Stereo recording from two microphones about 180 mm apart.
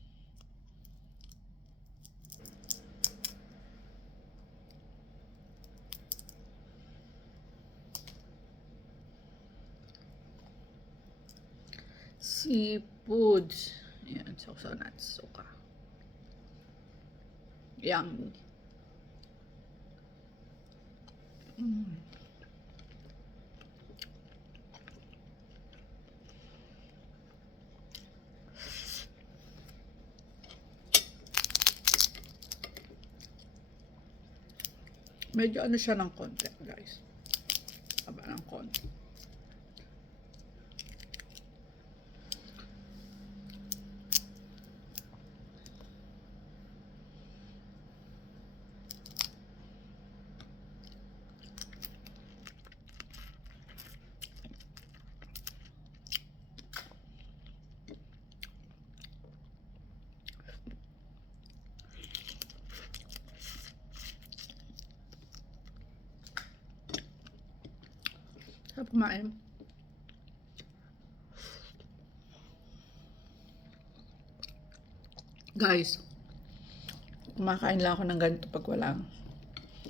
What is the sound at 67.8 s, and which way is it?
Chewing, 20° right (ahead or behind).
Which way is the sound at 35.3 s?
20° right (ahead or behind).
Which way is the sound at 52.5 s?
15° right (ahead or behind).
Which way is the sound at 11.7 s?
20° right (ahead or behind).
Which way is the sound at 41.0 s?
20° right (ahead or behind).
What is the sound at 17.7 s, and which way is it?
A man's voice, 15° right (ahead or behind).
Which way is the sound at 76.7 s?
20° right (ahead or behind).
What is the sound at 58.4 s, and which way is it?
Biting, 20° right (ahead or behind).